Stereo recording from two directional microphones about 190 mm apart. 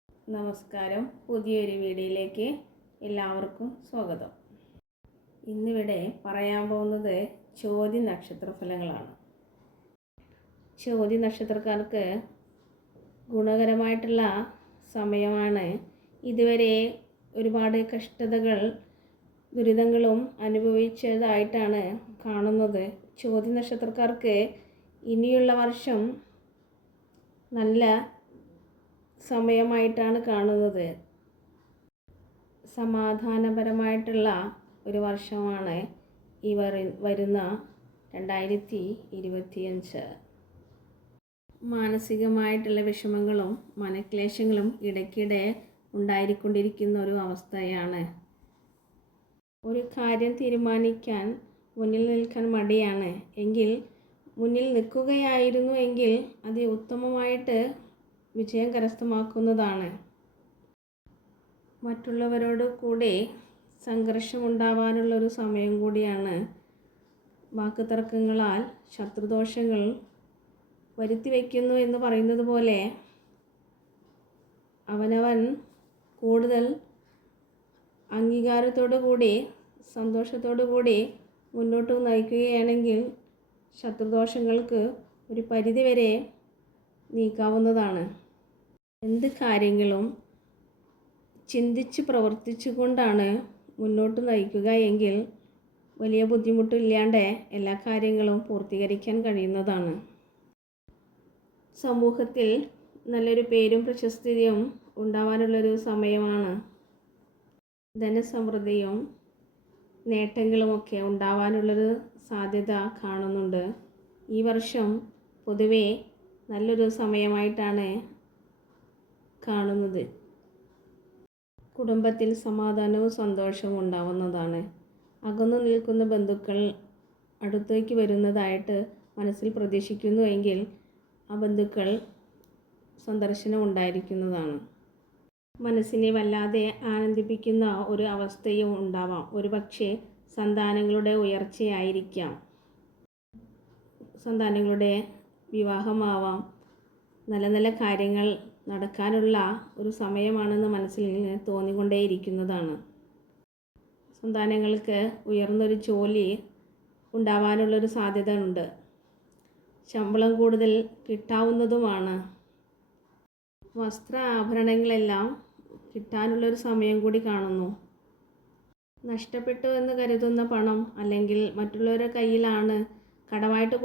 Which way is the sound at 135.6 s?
40° left (ahead or behind).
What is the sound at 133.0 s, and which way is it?
A woman's voice, 40° left (ahead or behind).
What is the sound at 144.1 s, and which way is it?
A woman's voice, 40° left (ahead or behind).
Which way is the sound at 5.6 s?
45° left (ahead or behind).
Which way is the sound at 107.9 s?
45° left (ahead or behind).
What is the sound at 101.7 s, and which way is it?
A woman's voice, 45° left (ahead or behind).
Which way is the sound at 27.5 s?
40° left (ahead or behind).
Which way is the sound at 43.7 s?
50° left (ahead or behind).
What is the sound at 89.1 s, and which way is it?
A woman's voice, 45° left (ahead or behind).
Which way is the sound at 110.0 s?
40° left (ahead or behind).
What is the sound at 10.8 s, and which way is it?
A woman's voice, 40° left (ahead or behind).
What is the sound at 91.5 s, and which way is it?
A woman's voice, 45° left (ahead or behind).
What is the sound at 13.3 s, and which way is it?
A woman's voice, 40° left (ahead or behind).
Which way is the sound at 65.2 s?
45° left (ahead or behind).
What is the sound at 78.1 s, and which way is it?
Speech, 45° left (ahead or behind).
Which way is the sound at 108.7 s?
40° left (ahead or behind).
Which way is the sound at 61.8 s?
50° left (ahead or behind).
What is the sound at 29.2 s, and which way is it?
A woman's voice, 45° left (ahead or behind).